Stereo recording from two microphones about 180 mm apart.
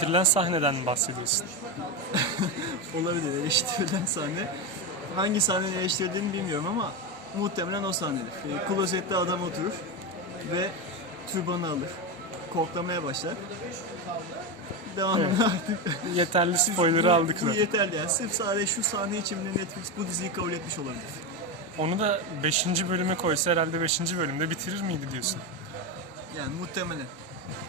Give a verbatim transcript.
Eleştirilen sahneden mi bahsediyorsun? Olabilir, eleştirilen sahne. Hangi sahneyi eleştirdiğini bilmiyorum ama muhtemelen o sahnedir. E, klozette adam oturur ve türbanı alır. Koklamaya başlar. Devamını evet. Artık... Yeterli spoiler'ı aldık zaten. Yeterli yani. Sırf sadece şu sahne için Netflix bu diziyi kabul etmiş olabilir. Onu da beşinci bölüme koysa herhalde beşinci bölümde bitirir miydi diyorsun? Yani muhtemelen.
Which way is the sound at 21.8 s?
35° right (ahead or behind).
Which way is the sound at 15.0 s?
25° right (ahead or behind).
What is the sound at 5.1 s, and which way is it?
Speech, 25° right (ahead or behind).